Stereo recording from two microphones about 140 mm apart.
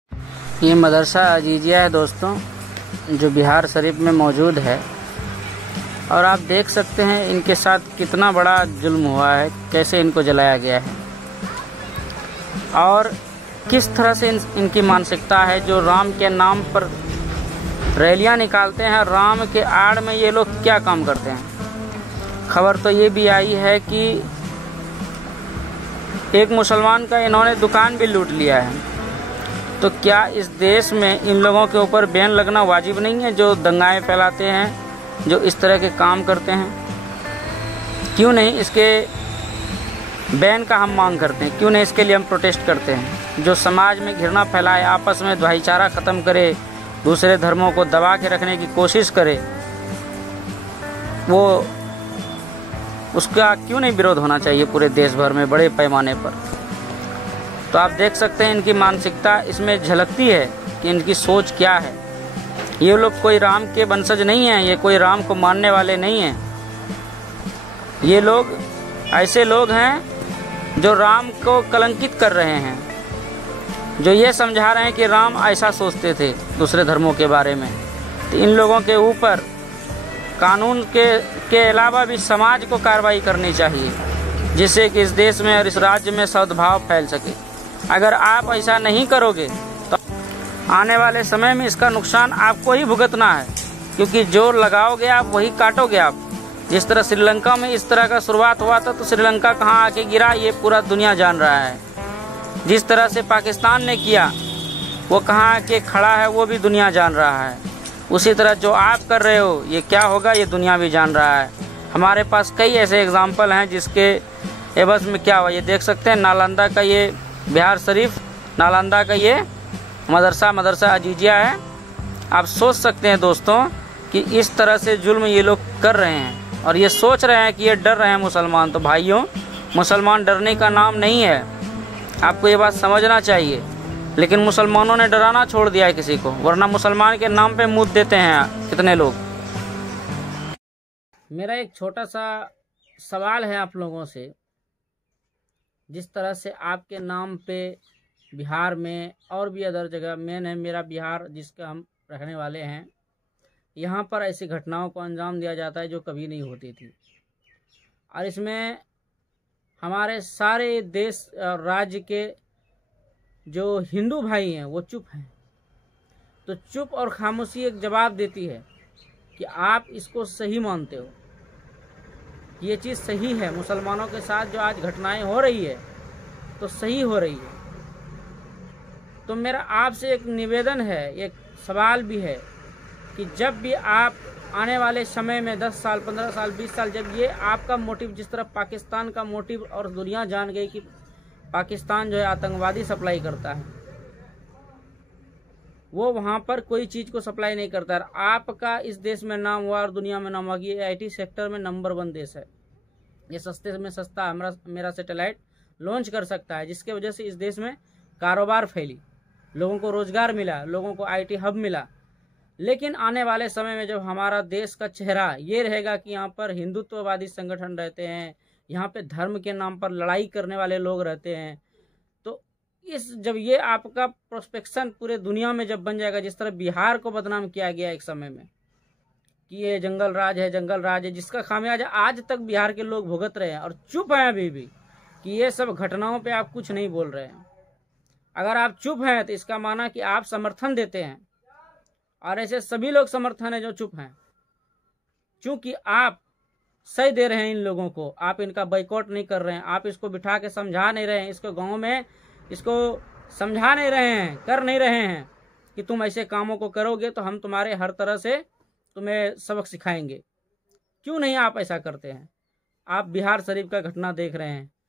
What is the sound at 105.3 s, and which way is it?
A man's voice, 5° right (ahead or behind).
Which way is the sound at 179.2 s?
5° right (ahead or behind).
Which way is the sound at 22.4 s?
15° right (ahead or behind).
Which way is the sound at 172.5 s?
10° right (ahead or behind).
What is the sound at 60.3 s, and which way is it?
Speech, 10° right (ahead or behind).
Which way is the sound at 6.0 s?
15° right (ahead or behind).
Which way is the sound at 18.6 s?
15° right (ahead or behind).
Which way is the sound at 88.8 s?
10° right (ahead or behind).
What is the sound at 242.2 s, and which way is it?
Speech, 5° right (ahead or behind).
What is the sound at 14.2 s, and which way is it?
Speech, 15° right (ahead or behind).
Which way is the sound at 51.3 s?
10° right (ahead or behind).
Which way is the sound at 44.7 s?
10° right (ahead or behind).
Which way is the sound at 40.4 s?
10° right (ahead or behind).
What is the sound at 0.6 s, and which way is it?
Speech, 25° right (ahead or behind).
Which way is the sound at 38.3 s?
15° right (ahead or behind).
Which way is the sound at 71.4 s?
10° right (ahead or behind).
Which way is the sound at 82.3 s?
5° right (ahead or behind).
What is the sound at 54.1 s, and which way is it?
Speech, 10° right (ahead or behind).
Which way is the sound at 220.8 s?
10° right (ahead or behind).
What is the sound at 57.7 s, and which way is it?
Speech, 10° right (ahead or behind).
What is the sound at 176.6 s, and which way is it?
Speech, 10° right (ahead or behind).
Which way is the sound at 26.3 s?
10° right (ahead or behind).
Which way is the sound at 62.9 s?
10° right (ahead or behind).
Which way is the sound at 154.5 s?
5° right (ahead or behind).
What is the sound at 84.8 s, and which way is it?
Speech, 10° right (ahead or behind).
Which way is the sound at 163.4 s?
10° right (ahead or behind).